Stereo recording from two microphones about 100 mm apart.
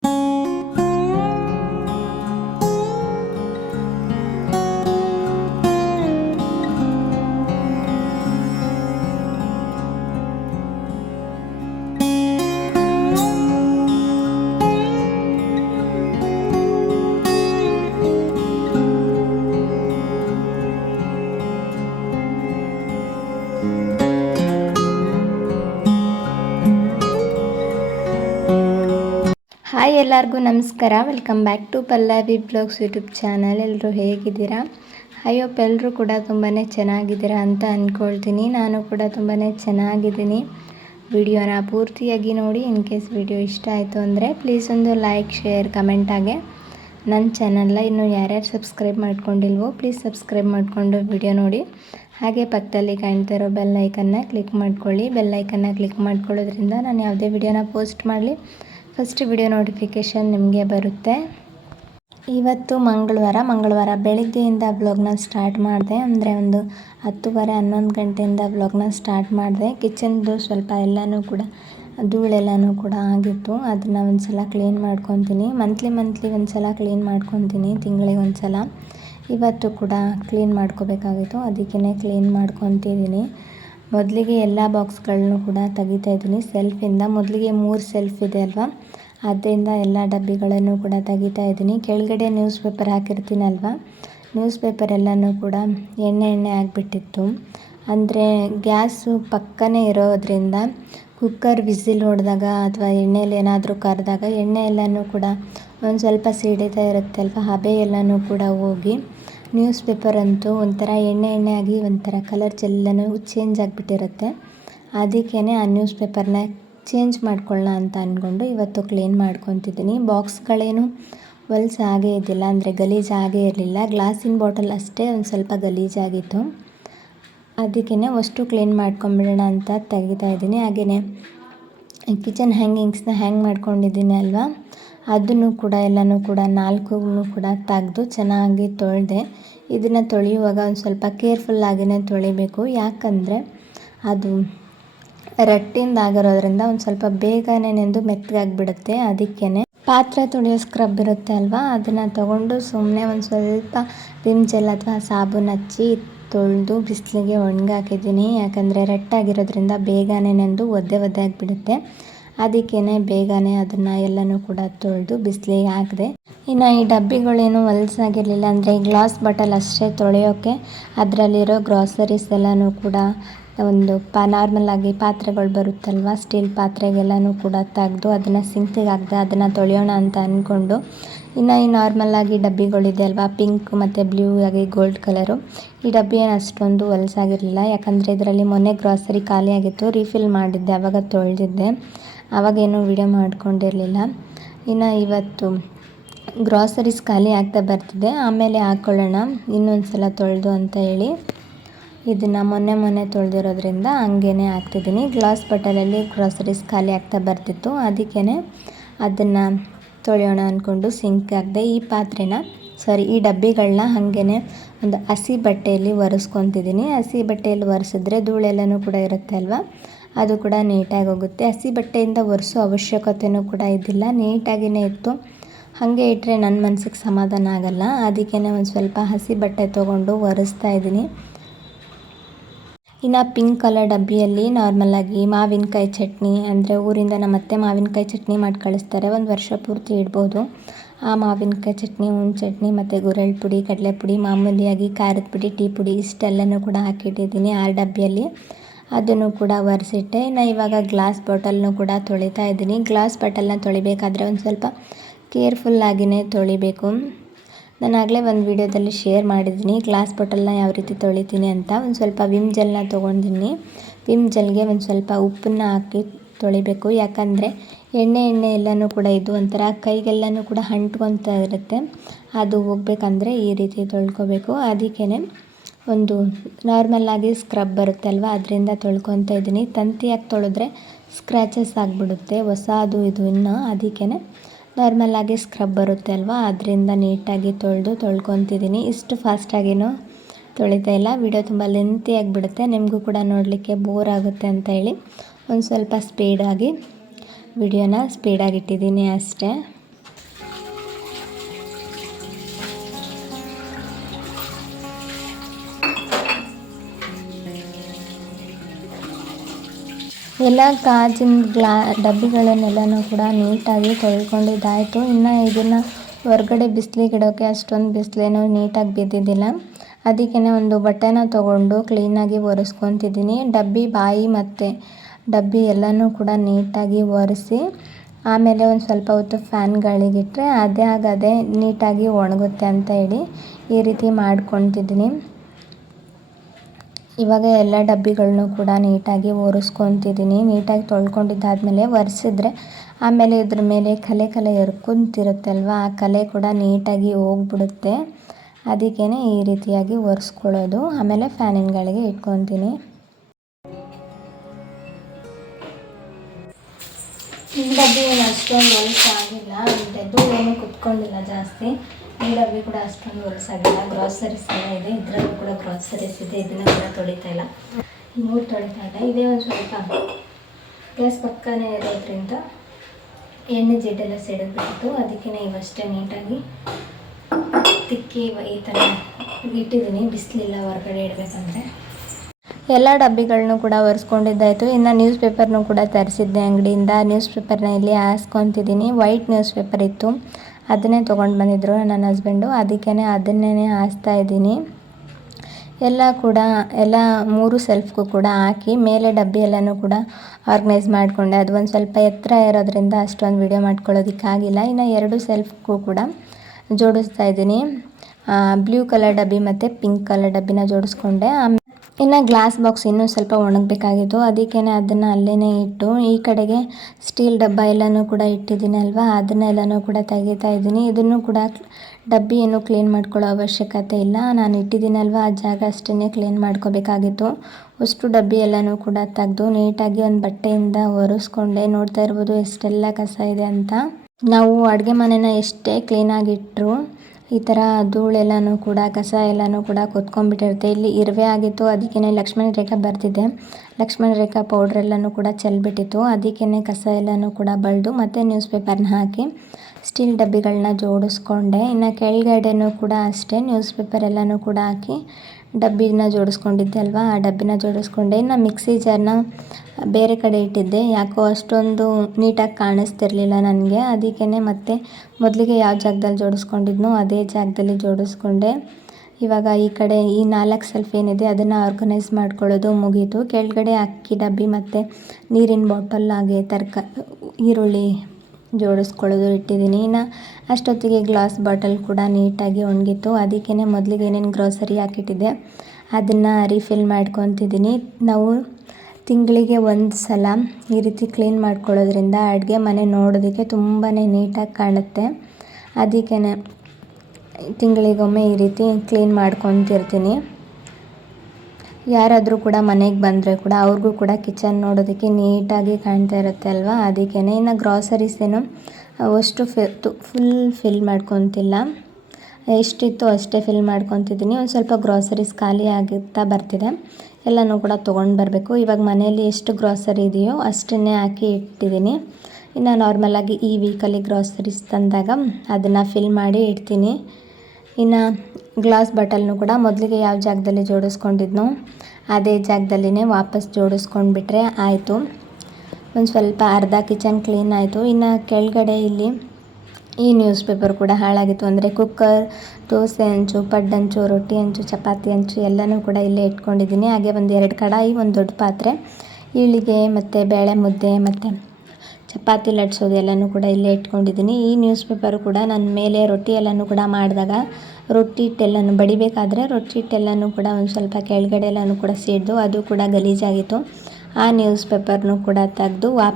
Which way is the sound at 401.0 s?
20° right (ahead or behind).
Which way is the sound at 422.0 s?
40° right (ahead or behind).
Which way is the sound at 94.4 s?
35° right (ahead or behind).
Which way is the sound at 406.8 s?
30° right (ahead or behind).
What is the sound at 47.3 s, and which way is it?
A woman's voice, 30° right (ahead or behind).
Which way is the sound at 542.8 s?
40° right (ahead or behind).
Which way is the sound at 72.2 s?
35° right (ahead or behind).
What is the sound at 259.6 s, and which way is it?
A woman's voice, 40° right (ahead or behind).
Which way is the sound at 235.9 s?
45° right (ahead or behind).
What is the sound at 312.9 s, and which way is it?
A woman's voice, 20° right (ahead or behind).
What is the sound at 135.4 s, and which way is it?
Speech, 20° right (ahead or behind).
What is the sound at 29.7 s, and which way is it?
A woman's voice, 25° right (ahead or behind).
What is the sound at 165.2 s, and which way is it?
A woman's voice, 40° right (ahead or behind).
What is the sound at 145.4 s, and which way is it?
A woman's voice, 35° right (ahead or behind).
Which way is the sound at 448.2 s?
45° right (ahead or behind).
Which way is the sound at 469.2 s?
40° right (ahead or behind).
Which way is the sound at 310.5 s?
30° right (ahead or behind).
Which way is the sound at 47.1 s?
15° right (ahead or behind).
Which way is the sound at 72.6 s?
25° right (ahead or behind).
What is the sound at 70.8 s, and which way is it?
Speech, 55° right (ahead or behind).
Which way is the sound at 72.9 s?
35° right (ahead or behind).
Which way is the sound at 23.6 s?
Centre (ahead or behind).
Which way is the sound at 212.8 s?
35° right (ahead or behind).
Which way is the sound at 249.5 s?
45° right (ahead or behind).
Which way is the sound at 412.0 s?
45° right (ahead or behind).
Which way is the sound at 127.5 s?
45° right (ahead or behind).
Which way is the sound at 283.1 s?
40° right (ahead or behind).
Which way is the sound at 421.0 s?
20° right (ahead or behind).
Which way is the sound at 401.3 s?
35° right (ahead or behind).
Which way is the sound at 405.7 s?
15° right (ahead or behind).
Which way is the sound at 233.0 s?
40° right (ahead or behind).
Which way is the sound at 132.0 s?
40° right (ahead or behind).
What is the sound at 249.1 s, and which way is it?
Speech, 25° right (ahead or behind).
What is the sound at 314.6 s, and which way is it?
A woman's voice, 35° right (ahead or behind).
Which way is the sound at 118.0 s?
35° right (ahead or behind).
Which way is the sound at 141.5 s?
40° right (ahead or behind).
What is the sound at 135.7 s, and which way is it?
A woman's voice, 40° right (ahead or behind).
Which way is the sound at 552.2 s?
50° right (ahead or behind).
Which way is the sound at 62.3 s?
30° right (ahead or behind).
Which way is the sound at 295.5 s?
35° right (ahead or behind).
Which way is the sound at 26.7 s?
Centre (ahead or behind).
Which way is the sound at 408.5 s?
35° right (ahead or behind).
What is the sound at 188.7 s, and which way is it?
A woman's voice, 40° right (ahead or behind).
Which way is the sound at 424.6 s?
45° right (ahead or behind).